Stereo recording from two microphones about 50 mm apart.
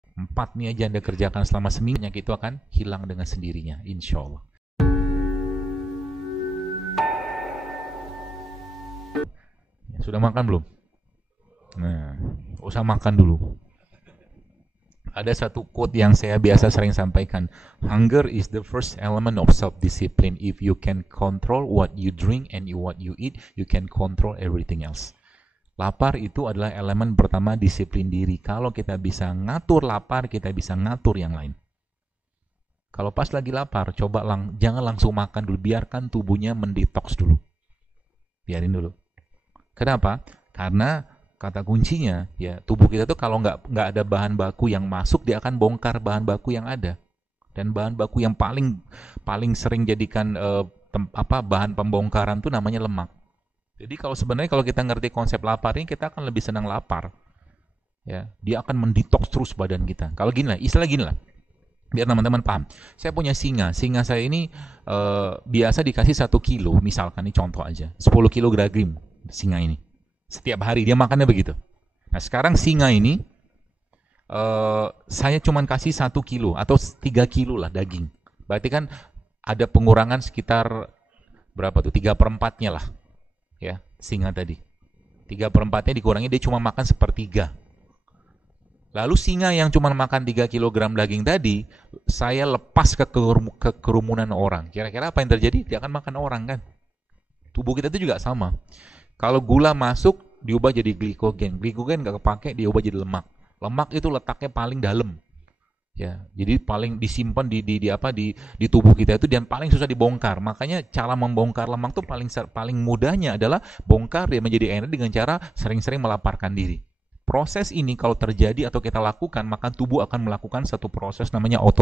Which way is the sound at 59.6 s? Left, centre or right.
Right.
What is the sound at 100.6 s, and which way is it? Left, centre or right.
A man's voice, right.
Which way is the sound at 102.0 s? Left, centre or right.
Right.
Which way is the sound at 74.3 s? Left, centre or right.
Right.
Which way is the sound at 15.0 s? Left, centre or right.
Right.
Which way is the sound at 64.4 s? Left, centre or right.
Centre.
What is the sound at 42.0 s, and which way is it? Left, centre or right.
A man's voice, right.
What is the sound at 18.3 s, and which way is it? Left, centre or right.
Speech, centre.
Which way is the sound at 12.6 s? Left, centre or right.
Right.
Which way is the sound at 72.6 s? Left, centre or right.
Right.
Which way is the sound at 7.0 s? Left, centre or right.
Centre.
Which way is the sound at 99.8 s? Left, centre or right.
Centre.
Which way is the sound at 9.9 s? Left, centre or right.
Right.